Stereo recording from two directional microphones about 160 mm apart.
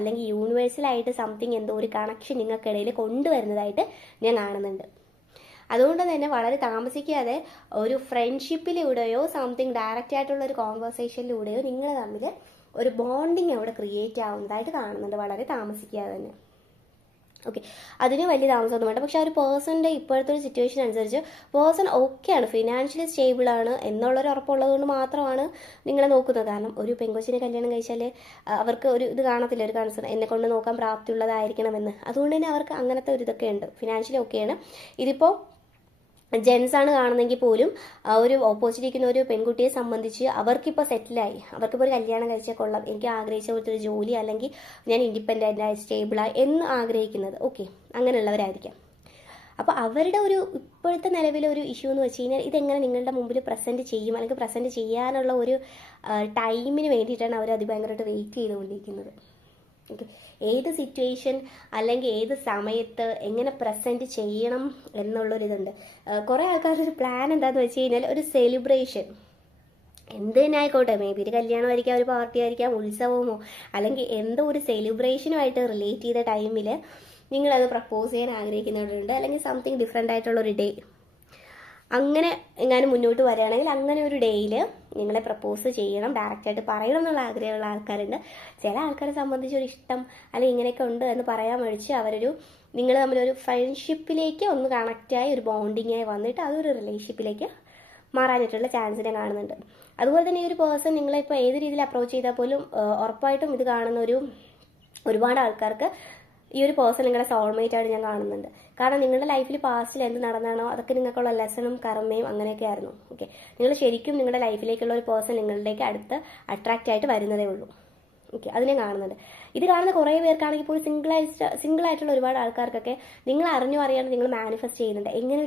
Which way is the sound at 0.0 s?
10° left (ahead or behind).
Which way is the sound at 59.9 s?
20° left (ahead or behind).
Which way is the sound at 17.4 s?
5° left (ahead or behind).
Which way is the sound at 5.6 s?
Centre (ahead or behind).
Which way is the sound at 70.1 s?
5° right (ahead or behind).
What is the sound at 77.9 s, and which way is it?
A woman's voice, 25° left (ahead or behind).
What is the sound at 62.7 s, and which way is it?
A woman's voice, 5° left (ahead or behind).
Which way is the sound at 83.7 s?
10° left (ahead or behind).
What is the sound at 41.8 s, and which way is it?
A woman's voice, 10° left (ahead or behind).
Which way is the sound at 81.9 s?
Centre (ahead or behind).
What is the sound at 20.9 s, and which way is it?
A woman's voice, 5° left (ahead or behind).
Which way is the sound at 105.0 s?
10° left (ahead or behind).